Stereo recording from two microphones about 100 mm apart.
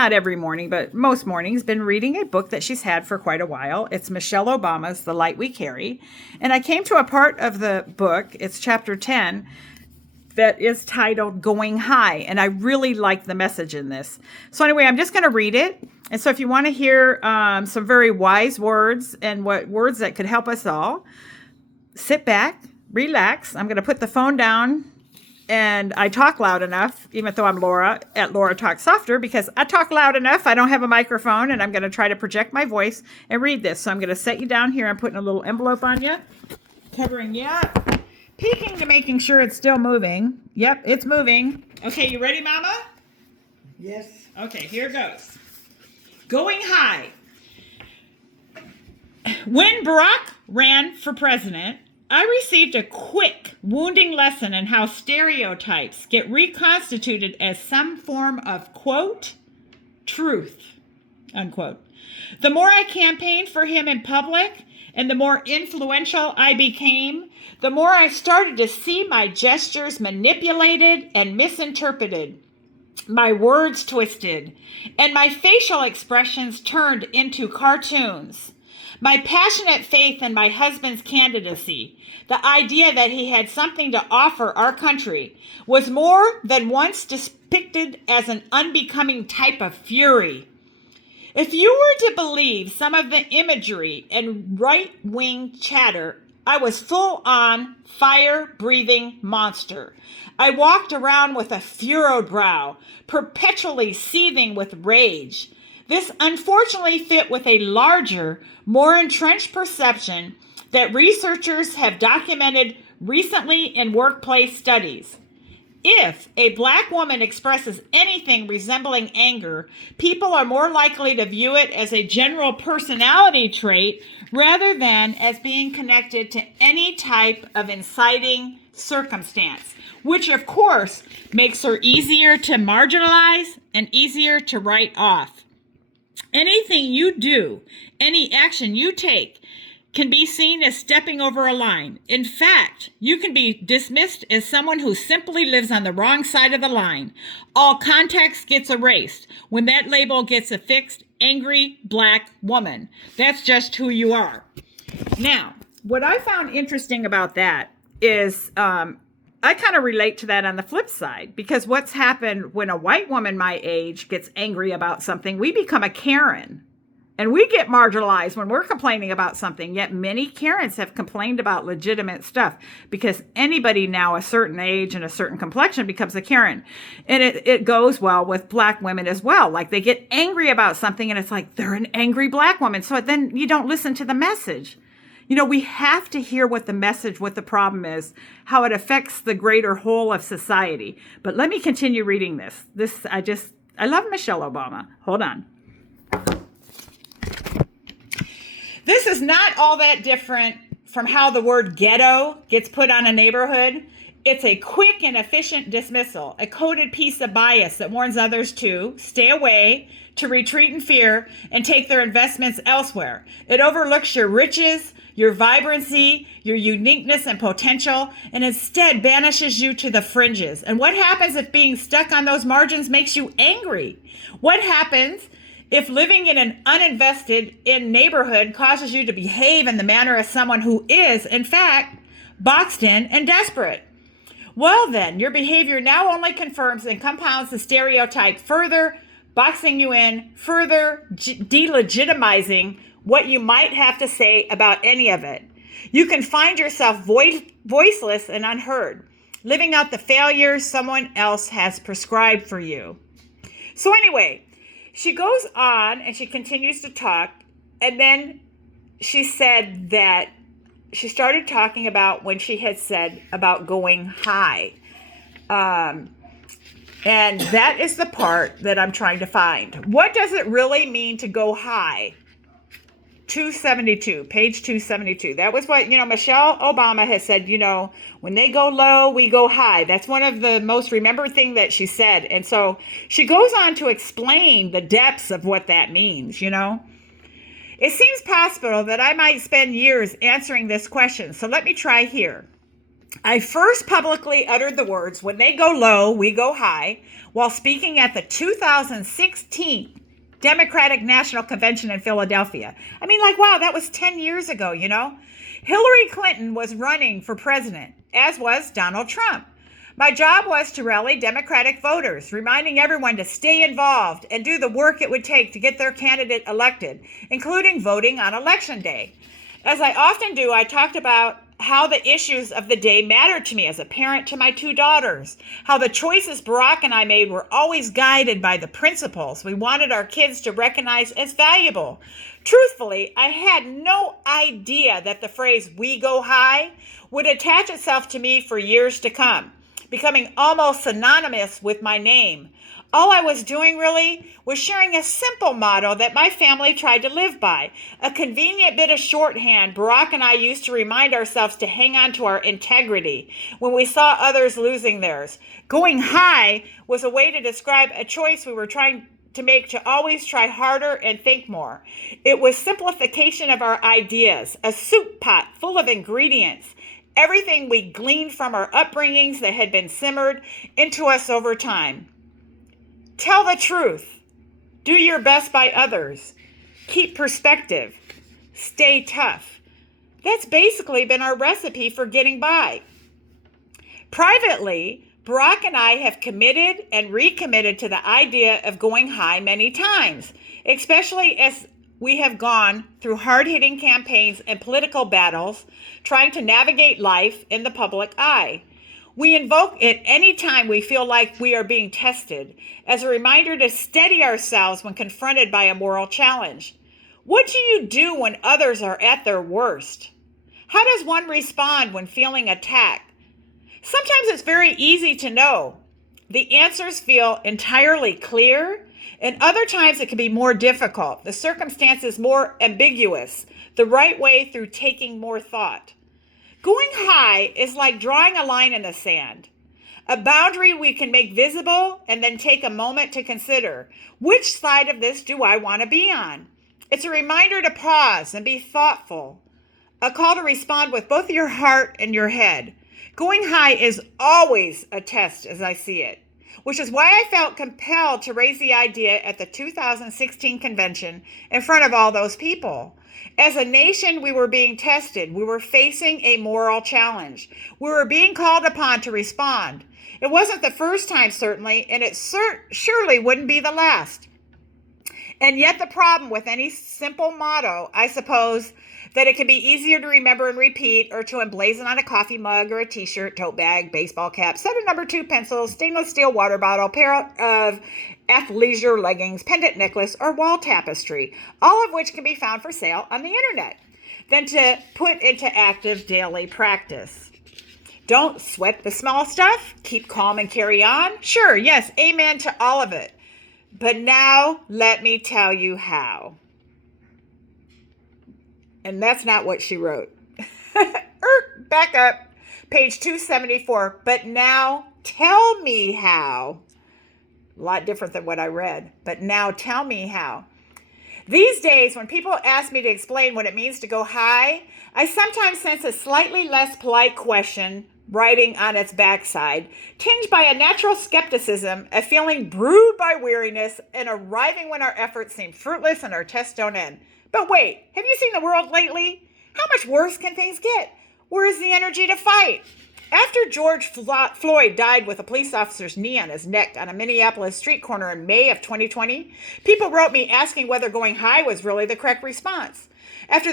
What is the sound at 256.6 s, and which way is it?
A woman's voice, 20° left (ahead or behind).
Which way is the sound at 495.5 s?
20° left (ahead or behind).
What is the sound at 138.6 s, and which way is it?
A woman's voice, 60° left (ahead or behind).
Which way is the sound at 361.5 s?
15° left (ahead or behind).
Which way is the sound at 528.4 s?
35° left (ahead or behind).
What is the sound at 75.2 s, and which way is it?
A woman's voice, 60° left (ahead or behind).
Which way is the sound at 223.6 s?
50° left (ahead or behind).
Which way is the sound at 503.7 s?
40° left (ahead or behind).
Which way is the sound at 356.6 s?
10° left (ahead or behind).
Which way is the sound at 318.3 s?
30° left (ahead or behind).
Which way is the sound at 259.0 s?
20° left (ahead or behind).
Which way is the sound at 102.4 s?
50° left (ahead or behind).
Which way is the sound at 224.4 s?
65° left (ahead or behind).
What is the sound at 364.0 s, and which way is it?
A woman's voice, 15° left (ahead or behind).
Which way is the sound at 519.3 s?
30° left (ahead or behind).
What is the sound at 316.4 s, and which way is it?
Speech, 15° left (ahead or behind).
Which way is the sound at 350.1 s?
40° left (ahead or behind).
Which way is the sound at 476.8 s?
35° left (ahead or behind).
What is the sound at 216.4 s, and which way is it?
Speech, 60° left (ahead or behind).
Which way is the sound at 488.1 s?
20° left (ahead or behind).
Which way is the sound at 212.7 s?
70° left (ahead or behind).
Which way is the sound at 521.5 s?
30° left (ahead or behind).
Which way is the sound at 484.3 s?
45° left (ahead or behind).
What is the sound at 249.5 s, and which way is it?
A man's voice, 35° left (ahead or behind).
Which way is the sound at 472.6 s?
30° left (ahead or behind).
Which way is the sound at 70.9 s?
60° left (ahead or behind).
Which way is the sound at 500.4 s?
35° left (ahead or behind).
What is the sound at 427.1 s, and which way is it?
A woman's voice, 45° left (ahead or behind).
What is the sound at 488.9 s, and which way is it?
Speech, 5° left (ahead or behind).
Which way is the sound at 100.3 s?
45° left (ahead or behind).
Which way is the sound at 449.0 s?
40° left (ahead or behind).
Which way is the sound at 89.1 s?
75° left (ahead or behind).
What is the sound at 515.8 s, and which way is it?
A woman's voice, 45° left (ahead or behind).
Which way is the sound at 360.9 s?
45° left (ahead or behind).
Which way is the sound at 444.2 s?
35° left (ahead or behind).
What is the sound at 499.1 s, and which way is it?
Speech, 20° left (ahead or behind).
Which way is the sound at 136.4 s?
75° left (ahead or behind).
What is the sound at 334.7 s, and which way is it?
Speech, 15° left (ahead or behind).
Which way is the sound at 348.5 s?
30° left (ahead or behind).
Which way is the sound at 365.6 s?
40° left (ahead or behind).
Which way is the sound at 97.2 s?
50° left (ahead or behind).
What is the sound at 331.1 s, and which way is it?
Speech, 20° left (ahead or behind).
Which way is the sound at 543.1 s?
45° left (ahead or behind).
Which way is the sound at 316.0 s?
35° left (ahead or behind).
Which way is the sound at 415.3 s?
40° left (ahead or behind).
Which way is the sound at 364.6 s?
35° left (ahead or behind).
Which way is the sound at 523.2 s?
40° left (ahead or behind).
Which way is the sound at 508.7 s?
45° left (ahead or behind).